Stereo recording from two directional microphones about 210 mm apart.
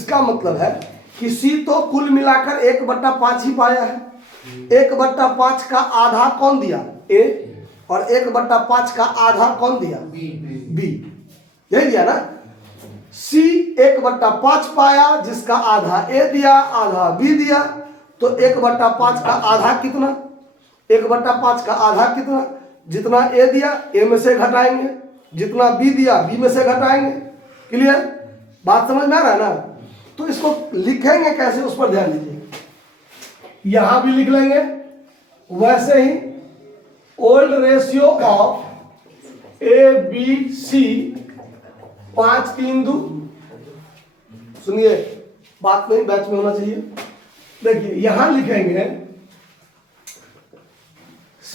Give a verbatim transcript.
इसका मतलब है कि सी तो कुल मिलाकर एक बट्टा पाँच ही पाया है, एक बट्टा पाँच का आधा कौन दिया ए, और एक बट्टा पाँच का आधा कौन दिया बी, बी यही दिया ना। सी एक बट्टा पाँच पाया जिसका आधा ए दिया आधा बी दिया, तो एक बट्टा पाँच का आधा कितना, एक बट्टा पाँच का आधा कितना, जितना ए दिया ए में से घटाएंगे, जितना बी दिया बी में से घटाएंगे। क्लियर, बात समझ में आ रहा है ना। तो इसको लिखेंगे कैसे उस पर ध्यान दीजिए, यहां भी लिख लेंगे वैसे ही old ratio of A B C पांच तीन दो। सुनिए बात नहीं बैच में होना चाहिए। देखिए यहां लिखेंगे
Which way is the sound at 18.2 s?
10° left (ahead or behind).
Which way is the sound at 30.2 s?
15° left (ahead or behind).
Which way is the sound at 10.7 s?
15° left (ahead or behind).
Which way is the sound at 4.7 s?
15° left (ahead or behind).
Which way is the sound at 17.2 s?
15° left (ahead or behind).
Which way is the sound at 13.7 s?
15° left (ahead or behind).